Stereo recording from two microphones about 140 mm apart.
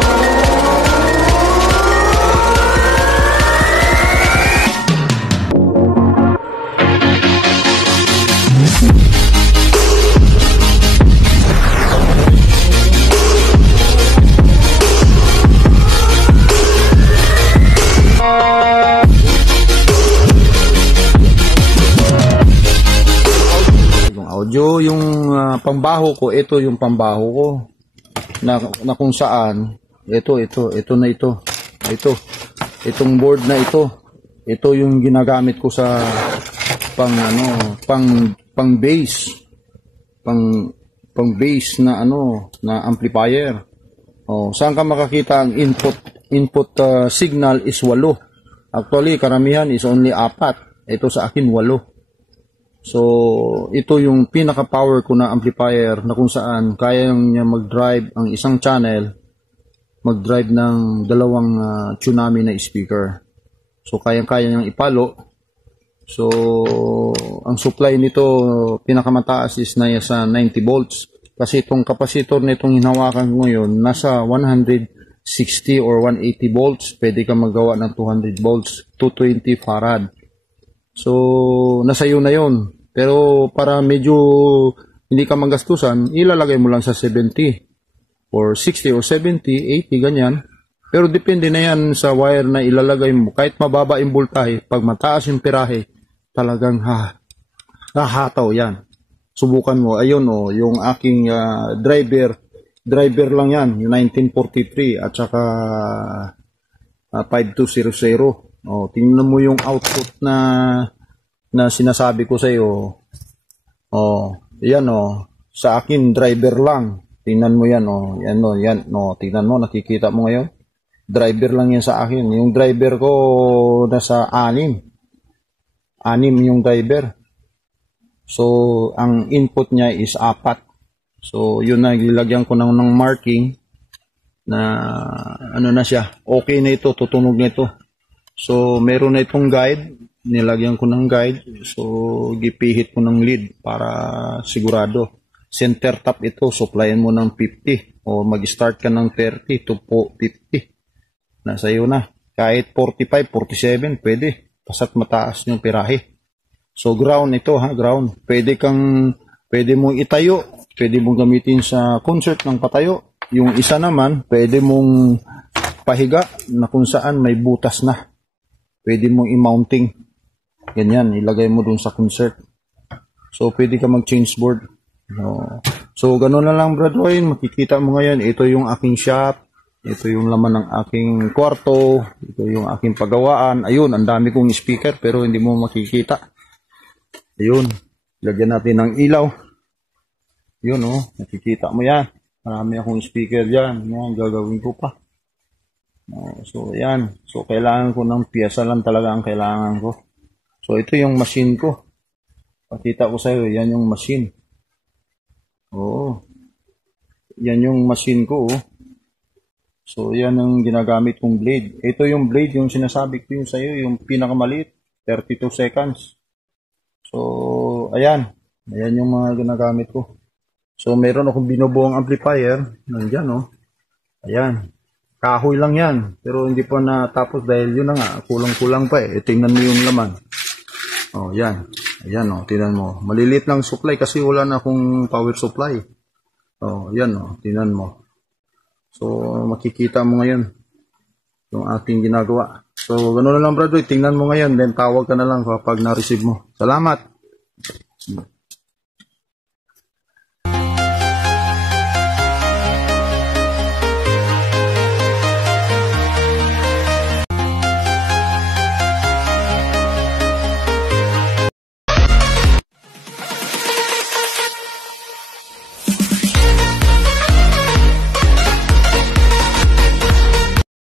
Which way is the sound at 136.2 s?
Centre (ahead or behind).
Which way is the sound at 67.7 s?
5° left (ahead or behind).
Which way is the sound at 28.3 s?
5° left (ahead or behind).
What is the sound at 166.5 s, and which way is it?
Speech, centre (ahead or behind).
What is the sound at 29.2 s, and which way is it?
Speech, centre (ahead or behind).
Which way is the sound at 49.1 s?
20° left (ahead or behind).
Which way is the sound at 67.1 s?
15° left (ahead or behind).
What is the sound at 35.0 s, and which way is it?
Speech, centre (ahead or behind).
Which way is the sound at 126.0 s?
Centre (ahead or behind).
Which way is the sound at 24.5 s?
25° left (ahead or behind).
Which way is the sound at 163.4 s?
10° right (ahead or behind).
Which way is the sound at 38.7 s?
15° left (ahead or behind).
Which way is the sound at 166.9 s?
10° left (ahead or behind).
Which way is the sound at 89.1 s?
15° left (ahead or behind).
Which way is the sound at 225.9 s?
Centre (ahead or behind).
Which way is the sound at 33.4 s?
15° left (ahead or behind).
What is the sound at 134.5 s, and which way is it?
Speech, 10° left (ahead or behind).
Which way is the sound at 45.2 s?
10° left (ahead or behind).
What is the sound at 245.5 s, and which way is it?
Speech, 10° right (ahead or behind).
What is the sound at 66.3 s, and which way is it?
Speech, centre (ahead or behind).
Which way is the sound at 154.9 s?
5° left (ahead or behind).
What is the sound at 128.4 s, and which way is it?
Speech, centre (ahead or behind).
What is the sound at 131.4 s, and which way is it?
Speech, 10° left (ahead or behind).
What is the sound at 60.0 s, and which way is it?
Speech, centre (ahead or behind).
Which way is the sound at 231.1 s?
5° left (ahead or behind).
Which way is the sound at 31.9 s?
Centre (ahead or behind).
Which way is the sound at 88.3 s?
5° left (ahead or behind).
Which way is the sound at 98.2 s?
5° left (ahead or behind).